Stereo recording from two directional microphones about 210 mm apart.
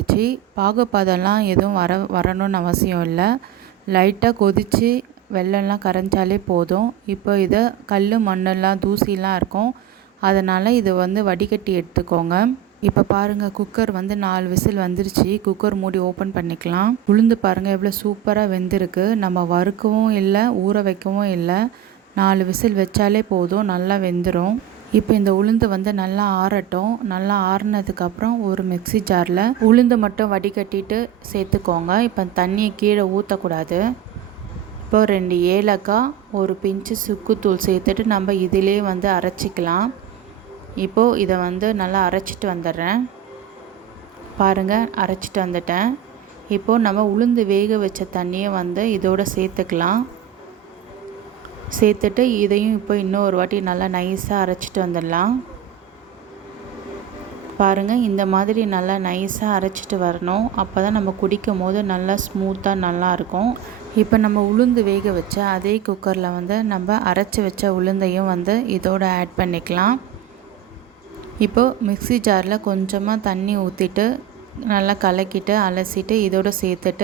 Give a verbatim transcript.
கொதிச்சு பாகுப்பதெல்லாம் எதுவும் வர வரணும்னு அவசியம் இல்லை. லைட்டாக கொதித்து வெல்லம்லாம் கரைஞ்சாலே போதும். இப்போ இதை கல் மண்ணெல்லாம் தூசிலாம் இருக்கும், அதனால் இதை வந்து வடிகட்டி எடுத்துக்கோங்க. இப்போ பாருங்கள், குக்கர் வந்து நாலு விசில் வந்துருச்சு. குக்கர் மூடி ஓப்பன் பண்ணிக்கலாம். உளுந்து பாருங்கள் எவ்வளோ சூப்பராக வெந்திருக்கு. நம்ம வறுக்கவும் இல்லை, ஊற வைக்கவும் இல்லை. நாலு விசில் வச்சாலே போதும், நல்லா வெந்துடும். இப்போ இந்த உளுந்து வந்து நல்லா ஆறட்டும். நல்லா ஆறினதுக்கப்புறம் ஒரு மிக்சி ஜாரில் உளுந்து மட்டும் வடிகட்டிட்டு சேர்த்துக்கோங்க. இப்போ தண்ணியை கீழே ஊற்றக்கூடாது. இப்போ ரெண்டு ஏலக்காய், ஒரு பிஞ்சு சுக்குத்தூள் சேர்த்துட்டு நம்ம இதிலே வந்து அரைச்சிக்கலாம். இப்போது இதை வந்து நல்லா அரைச்சிட்டு வந்துடுறேன். பாருங்கள், அரைச்சிட்டு வந்துட்டேன். இப்போது நம்ம உளுந்து வேக வச்ச தண்ணியை வந்து இதோடு சேர்த்துக்கலாம். சேர்த்துட்டு இதையும் இப்போ இன்னும் ஒரு வாட்டி நல்லா நைஸாக அரைச்சிட்டு வந்துடலாம். பாருங்கள், இந்த மாதிரி நல்லா நைஸாக அரைச்சிட்டு வரணும். அப்போ தான் நம்ம குடிக்கும் போது நல்லா ஸ்மூத்தாக நல்லாயிருக்கும். இப்போ நம்ம உளுந்து வேக வச்ச அதே குக்கரில் வந்து நம்ம அரைச்சி வச்ச உளுந்தையும் வந்து இதோடு ஆட் பண்ணிக்கலாம். இப்போது மிக்சி ஜாரில் கொஞ்சமாக தண்ணி ஊற்றிட்டு நல்லா கலக்கிட்டு அலசிட்டு இதோடு சேர்த்துட்டு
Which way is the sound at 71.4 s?
45° right (ahead or behind).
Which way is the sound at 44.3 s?
40° right (ahead or behind).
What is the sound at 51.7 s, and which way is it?
A woman's voice, 40° right (ahead or behind).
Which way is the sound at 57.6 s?
40° right (ahead or behind).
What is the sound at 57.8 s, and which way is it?
A woman's voice, 40° right (ahead or behind).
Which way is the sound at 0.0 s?
45° right (ahead or behind).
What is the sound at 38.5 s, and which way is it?
A woman's voice, 40° right (ahead or behind).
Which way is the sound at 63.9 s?
45° right (ahead or behind).